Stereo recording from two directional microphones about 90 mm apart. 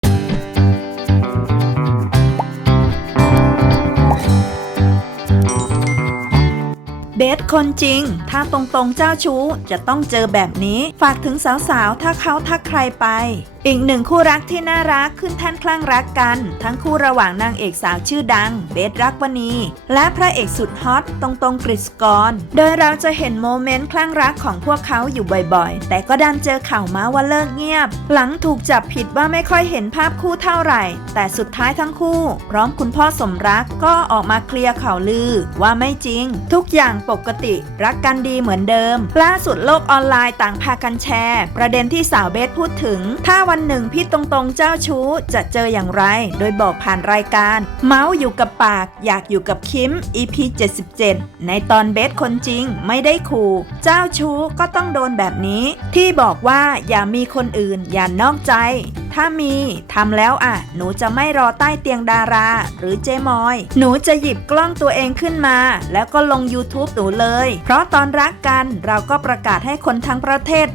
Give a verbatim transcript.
เบสคนจริงถ้าตรงๆเจ้าชู้จะต้องเจอแบบนี้ฝากถึงสาวๆถ้าเขาทักใครไปอีกหนึ่งคู่รักที่น่ารักขึ้นแท่นคลั่งรักกันทั้งคู่ระหว่างนางเอกสาวชื่อดังเบสรักวณีและพระเอกสุดฮอตตรงๆกฤษกรโดยเราจะเห็นโมเมนต์คลั่งรักของพวกเขาอยู่บ่อยๆแต่ก็ดันเจอข่าวมาว่าเลิกเงียบหลังถูกจับผิดว่าไม่ค่อยเห็นภาพคู่เท่าไหร่แต่สุดท้ายทั้งคู่พร้อมคุณพ่อสมรักก็ออกมาเคลียร์ข่าวลือว่าไม่จริงทุกอย่างปกติรักกันดีเหมือนเดิมล่าสุดโลกออนไลน์ต่างพากันแชร์ประเด็นที่สาวเบสพูดถึงถ้าวันหนึ่งพี่ตรงๆเจ้าชู้จะเจออย่างไรโดยบอกผ่านรายการเมาส์อยู่กับปากอยากอยู่กับคิม อี พี เจ็ดสิบเจ็ดในตอนเบสคนจริงไม่ได้ขู่เจ้าชู้ก็ต้องโดนแบบนี้ที่บอกว่าอย่ามีคนอื่นอย่านอกใจถ้ามีทำแล้วอ่ะหนูจะไม่รอใต้เตียงดาราหรือเจมอยหนูจะหยิบกล้องตัวเองขึ้นมาแล้วก็ลง ยูทูบ หนูเลยเพราะตอนรักกันเราก็ประกาศให้คนทั้งประเทศ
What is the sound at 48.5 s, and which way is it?
A woman's voice, 30° right (ahead or behind).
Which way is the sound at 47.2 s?
25° right (ahead or behind).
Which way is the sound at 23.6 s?
20° right (ahead or behind).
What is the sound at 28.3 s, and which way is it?
Speech, 15° right (ahead or behind).